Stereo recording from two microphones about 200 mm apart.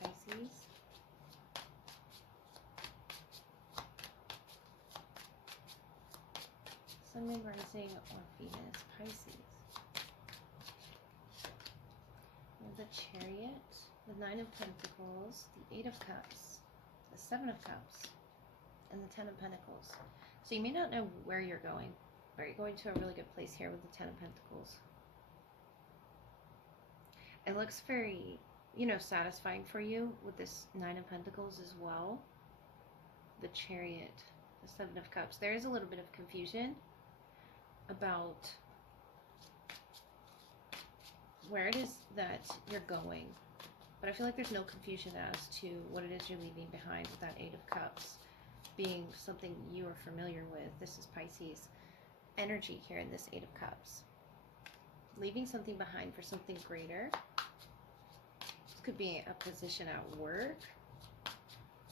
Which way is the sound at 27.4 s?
55° right (ahead or behind).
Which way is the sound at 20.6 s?
55° right (ahead or behind).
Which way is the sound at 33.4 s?
55° right (ahead or behind).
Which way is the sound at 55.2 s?
60° right (ahead or behind).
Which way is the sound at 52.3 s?
60° right (ahead or behind).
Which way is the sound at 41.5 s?
50° right (ahead or behind).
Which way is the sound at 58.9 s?
60° right (ahead or behind).